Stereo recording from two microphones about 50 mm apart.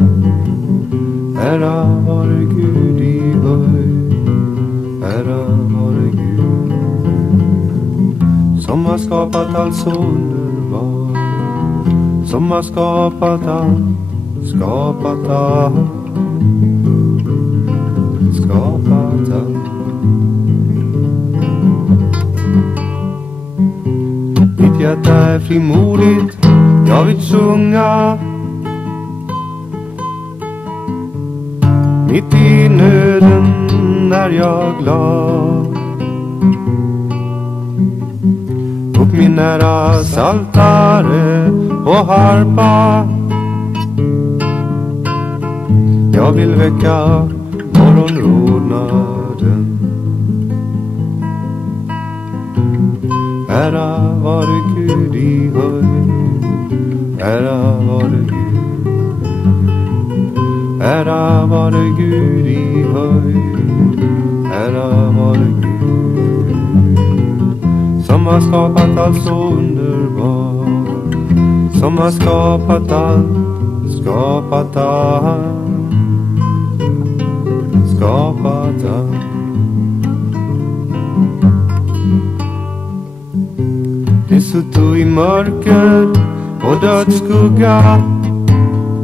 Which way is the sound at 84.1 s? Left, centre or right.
Right.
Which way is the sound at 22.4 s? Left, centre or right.
Right.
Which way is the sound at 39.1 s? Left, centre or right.
Right.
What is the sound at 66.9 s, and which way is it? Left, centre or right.
Music, right.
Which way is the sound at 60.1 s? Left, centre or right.
Right.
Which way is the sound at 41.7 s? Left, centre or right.
Centre.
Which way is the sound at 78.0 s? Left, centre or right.
Right.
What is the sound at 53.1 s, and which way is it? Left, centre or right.
Music, right.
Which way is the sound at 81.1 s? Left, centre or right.
Right.